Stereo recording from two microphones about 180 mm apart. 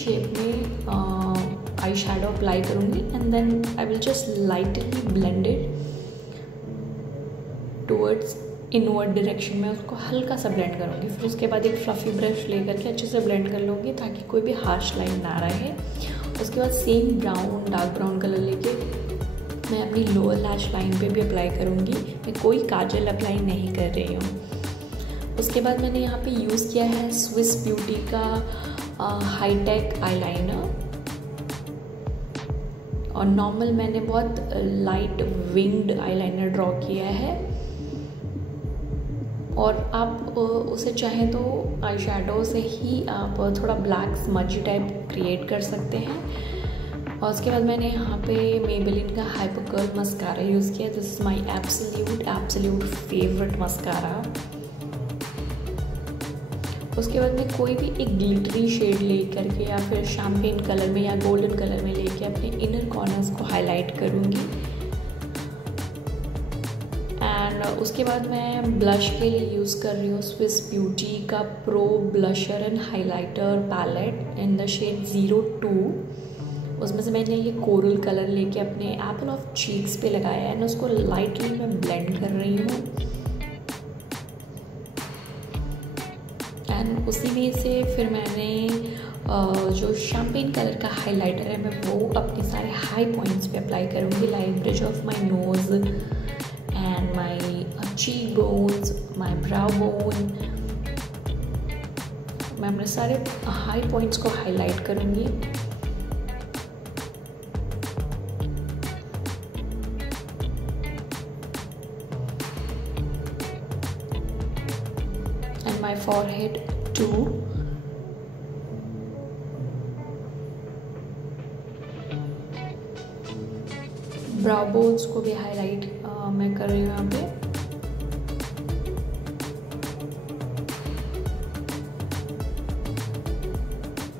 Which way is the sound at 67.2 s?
30° right (ahead or behind).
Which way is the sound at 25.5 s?
25° right (ahead or behind).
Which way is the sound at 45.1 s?
30° right (ahead or behind).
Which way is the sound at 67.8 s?
30° right (ahead or behind).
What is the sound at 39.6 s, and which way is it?
A woman's voice, 25° right (ahead or behind).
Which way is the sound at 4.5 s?
30° right (ahead or behind).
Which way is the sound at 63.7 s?
30° right (ahead or behind).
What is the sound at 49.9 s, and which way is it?
A woman's voice, 30° right (ahead or behind).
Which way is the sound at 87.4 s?
30° right (ahead or behind).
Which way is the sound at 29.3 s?
25° right (ahead or behind).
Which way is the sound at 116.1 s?
20° right (ahead or behind).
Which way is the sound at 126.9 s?
Centre (ahead or behind).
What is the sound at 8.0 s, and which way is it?
A woman's voice, 25° right (ahead or behind).